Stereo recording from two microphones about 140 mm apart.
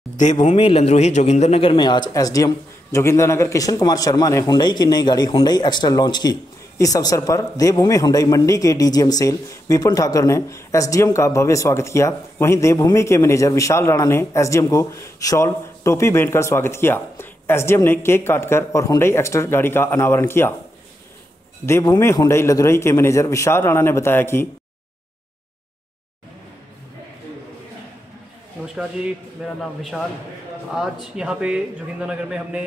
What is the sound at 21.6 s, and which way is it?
A man's voice, 20° left (ahead or behind).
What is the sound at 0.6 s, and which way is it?
A man's voice, 45° left (ahead or behind).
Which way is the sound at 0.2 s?
60° left (ahead or behind).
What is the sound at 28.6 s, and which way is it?
A man's voice, 5° right (ahead or behind).